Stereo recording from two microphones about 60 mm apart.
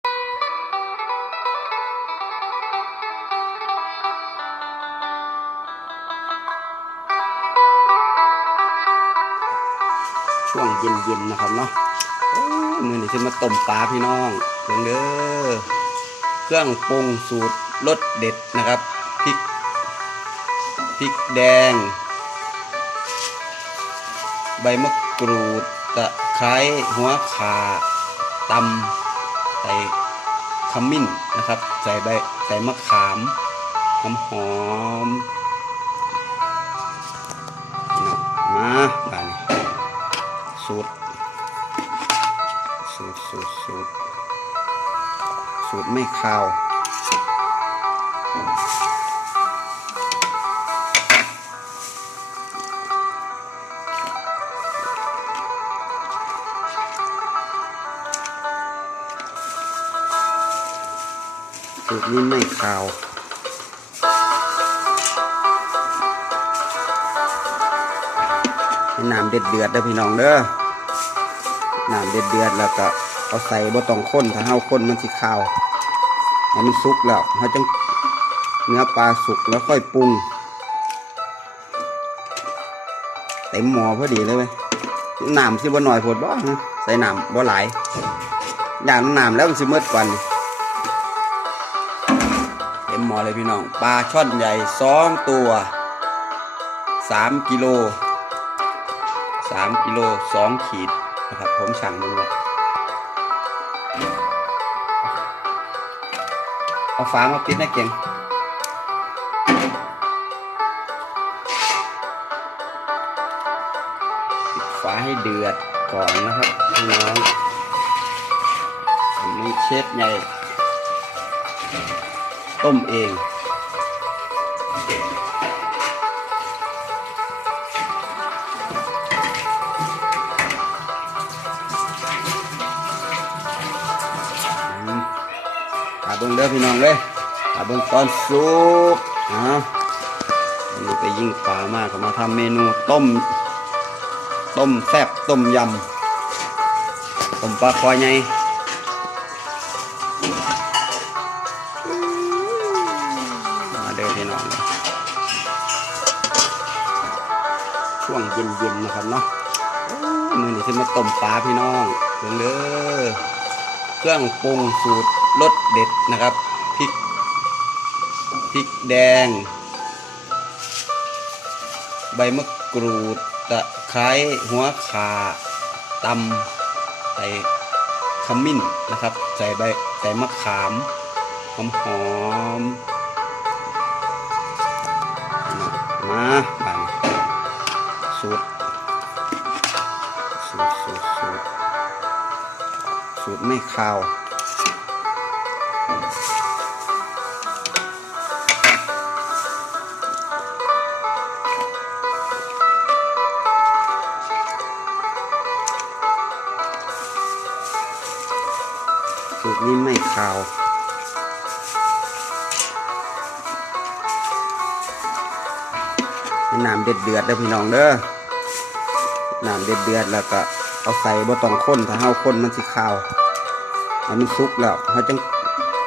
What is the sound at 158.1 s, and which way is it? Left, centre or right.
Music, centre.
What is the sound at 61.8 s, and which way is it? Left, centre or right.
Speech, right.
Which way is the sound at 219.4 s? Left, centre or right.
Right.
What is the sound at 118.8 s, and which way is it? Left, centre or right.
Music, right.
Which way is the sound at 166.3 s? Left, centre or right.
Right.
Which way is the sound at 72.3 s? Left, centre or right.
Right.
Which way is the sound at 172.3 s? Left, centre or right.
Centre.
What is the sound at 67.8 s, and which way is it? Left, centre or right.
Music, right.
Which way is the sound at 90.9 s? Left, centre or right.
Right.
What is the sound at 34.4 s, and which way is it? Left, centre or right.
Music, centre.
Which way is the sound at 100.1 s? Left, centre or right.
Centre.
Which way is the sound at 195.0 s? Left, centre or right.
Right.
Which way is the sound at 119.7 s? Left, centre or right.
Right.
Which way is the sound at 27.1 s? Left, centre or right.
Right.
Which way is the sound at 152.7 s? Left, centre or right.
Right.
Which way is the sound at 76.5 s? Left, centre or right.
Right.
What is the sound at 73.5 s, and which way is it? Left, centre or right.
Speech, right.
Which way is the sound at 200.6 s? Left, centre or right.
Right.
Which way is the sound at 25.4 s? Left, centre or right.
Centre.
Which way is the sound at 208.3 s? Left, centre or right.
Right.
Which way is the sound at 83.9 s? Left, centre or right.
Right.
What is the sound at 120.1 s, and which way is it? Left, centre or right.
Music, right.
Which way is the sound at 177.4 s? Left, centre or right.
Right.